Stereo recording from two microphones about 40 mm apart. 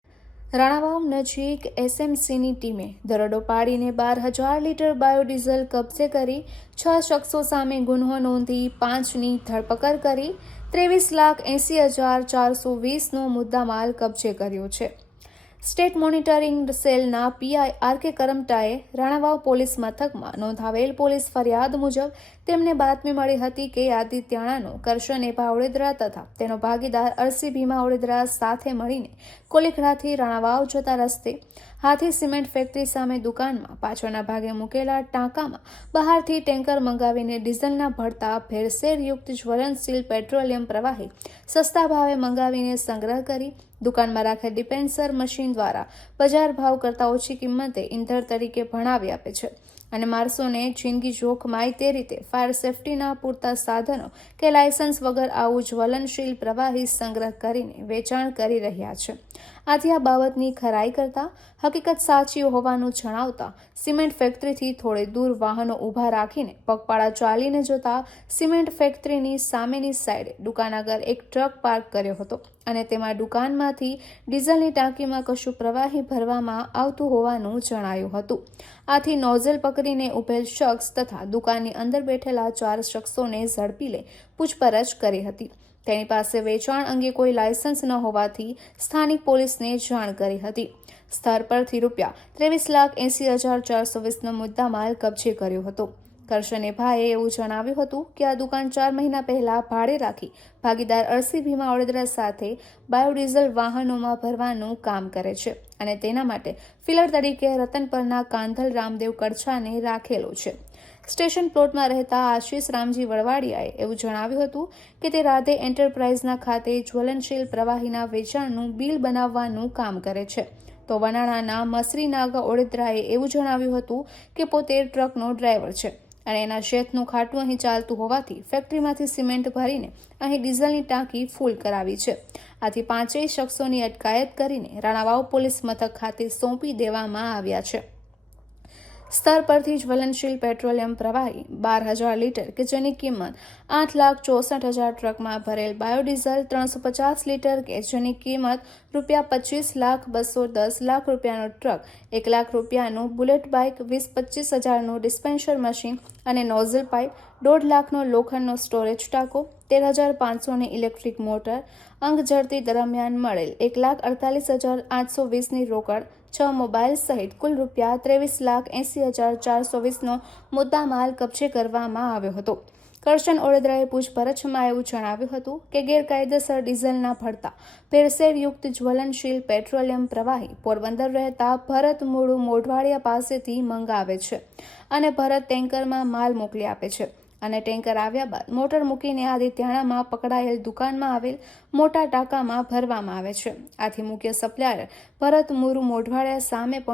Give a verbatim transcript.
રાણાવાવ નજીક એસએમસીની ટીમે દરોડો પાડીને બાર હજાર લીટર બાયોડીઝલ કબજે કરી છ શખ્સો સામે ગુન્હો નોંધી પાંચની ધરપકડ કરી ત્રેવીસ લાખ એંસી હજાર ચારસો વીસનો મુદ્દામાલ કબજે કર્યો છે. સ્ટેટ મોનિટરિંગ સેલના PI R K કરમટાએ Ranavav police મથકમાં નોંધાવેલ પોલીસ ફરિયાદ મુજબ તેમને બાતમી મળી હતી કે આદિત્યાણાનો કરશન એભા ઓડેદરા તથા તેનો ભાગીદાર અરસી ભીમા ઓડેદરા સાથે મળીને કોલીખડાથી રાણાવાવ જતા રસ્તે હાથી સિમેન્ટ ફેક્ટરી સામે દુકાનમાં પાછળના ભાગે મૂકેલા ટાંકામાં બહારથી ટેન્કર મંગાવીને ડીઝલના ભરતા ભેળસેળયુક્ત જ્વલનશીલ પેટ્રોલિયમ પ્રવાહી સસ્તા ભાવે મંગાવીને સંગ્રહ કરી દુકાનમાં રાખેલ ડિસ્પેન્સર મશીન દ્વારા બજાર ભાવ કરતાં ઓછી કિંમતે ઇંધણ તરીકે ભણાવી આપે છે અને માણસોને જિંદગી જોખમાય તે રીતે ફાયર સેફટીના પૂરતા સાધનો કે લાયસન્સ વગર આવું જ્વલનશીલ પ્રવાહી સંગ્રહ કરીને વેચાણ કરી રહ્યા છે. આથી આ બાબતની ખરાઈ કરતા હકીકત સાચી હોવાનું જણાવતા સિમેન્ટ ફેક્ટરીથી થોડે દૂર વાહનો ઊભા રાખીને પગપાળા ચાલીને જતા સિમેન્ટ ફેક્ટરીની સામેની સાઈડે દુકાન આગળ એક ટ્રક પાર્ક કર્યો હતો અને તેમાં દુકાનમાંથી ડીઝલની ટાંકીમાં કશું પ્રવાહી ભરવામાં આવતું હોવાનું જણાયું હતું. આથી નોઝલ પકડીને ઉભેલ શખ્સ તથા દુકાનની અંદર બેઠેલા ચાર શખ્સોને ઝડપી લઈ પૂછપરછ કરી હતી. તેની પાસે વેચાણ અંગે કોઈ લાયસન્સ ન હોવાથી સ્થાનિક પોલીસને જાણ કરી હતી. સ્થળ પરથી રૂપિયા ત્રેવીસ લાખ એંસી હજાર ચારસો વીસનો મુદ્દામાલ કબજે કર્યો હતો. કરશન એભાએ એવું જણાવ્યું હતું કે આ દુકાન ચાર મહિના પહેલા ભાડે રાખી ભાગીદાર અરસી ભીમા ઓડેદરા સાથે બાયોડીઝલ વાહનોમાં ભરવાનું કામ કરે છે અને તેના માટે ફિલર તરીકે રતનપરના કાંધલ રામદેવ કડછાને રાખેલો છે. સ્ટેશન પ્લોટમાં રહેતા આશીષ રામજી વડવાડિયાએ એવું જણાવ્યું હતું કે તે રાધે એન્ટરપ્રાઇઝના ખાતે જ્વલનશીલ પ્રવાહીના વેચાણનું બિલ બનાવવાનું કામ કરે છે. તો વનાણાના મસરી નાગા ઓડેદરાએ એવું જણાવ્યું હતું કે પોતે ટ્રકનો ડ્રાઈવર છે અને એના શેઠનું ખાટું અહીં ચાલતું હોવાથી ફેક્ટરીમાંથી સિમેન્ટ ભરીને અહીં ડીઝલની ટાંકી ફૂલ કરાવી છે. આથી પાંચેય શખ્સોની અટકાયત કરીને રાણાવાવ પોલીસ મથક ખાતે સોંપી દેવામાં આવ્યા છે. સ્તર પરથી જ્વલનશીલ પેટ્રોલિયમ પ્રવાહી બાર હજાર લીટર કે જેની કિંમત આઠ લાખ ચોસઠ હજાર ટ્રકમાં ભરેલ બાયોડીઝલ ત્રણસો પચાસ લીટર કે જેની કિંમત રૂપિયા પચીસ લાખ બસો દસ લાખ રૂપિયાનો ટ્રક એક લાખ રૂપિયાનું બુલેટ બાઇક વીસ પચીસ હજારનું ડિસ્પેન્સર મશીન અને નોઝલ પાઇપ દોઢ લાખનો લોખંડનો સ્ટોરેજ ટાંકો તેર હજાર પાંચસોની ઇલેક્ટ્રિક મોટર અંગ ઝડતી દરમિયાન મળેલ એક લાખ અડતાલીસ હજાર આઠસો વીસની રોકડ છ મોબાઈલ સહિત કુલ રૂપિયા ત્રેવીસ લાખ એંસી હજાર ચારસો વીસનો મુદ્દામાલ કબજે કરવામાં આવ્યો હતો. કરશન ઓડેદરાએ પૂછપરછમાં એવું જણાવ્યું હતું કે ગેરકાયદેસર ડીઝલના ભરતા ભેળસેળયુક્ત જ્વલનશીલ પેટ્રોલિયમ પ્રવાહી પોરબંદર રહેતા ભરત મૂળુ મોઢવાડિયા પાસેથી મંગાવે છે અને ભરત ટેન્કરમાં માલ મોકલી આપે છે અને ટેન્કર આવ્યા બાદ મોટર મૂકીને આદિત્યાણામાં પકડાયેલ દુકાનમાં આવેલ મોટા ટાંકામાં ભરવામાં આવે છે. આથી મુખ્ય સપ્લાયર ભરત મૂળુ મોઢવાડિયા સામે પણ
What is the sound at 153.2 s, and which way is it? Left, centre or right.
A woman's voice, left.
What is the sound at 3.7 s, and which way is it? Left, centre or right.
A woman's voice, left.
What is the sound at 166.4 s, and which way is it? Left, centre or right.
A woman's voice, left.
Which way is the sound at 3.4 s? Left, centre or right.
Centre.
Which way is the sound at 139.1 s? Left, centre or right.
Left.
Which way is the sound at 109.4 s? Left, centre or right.
Left.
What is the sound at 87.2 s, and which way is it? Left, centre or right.
Speech, centre.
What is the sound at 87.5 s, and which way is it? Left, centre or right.
A woman's voice, left.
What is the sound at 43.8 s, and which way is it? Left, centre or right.
A woman's voice, left.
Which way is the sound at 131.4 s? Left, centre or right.
Left.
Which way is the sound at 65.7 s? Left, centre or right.
Left.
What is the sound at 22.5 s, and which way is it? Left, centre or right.
Speech, left.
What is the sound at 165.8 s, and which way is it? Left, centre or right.
A woman's voice, centre.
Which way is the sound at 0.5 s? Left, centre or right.
Left.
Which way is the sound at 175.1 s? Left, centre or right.
Left.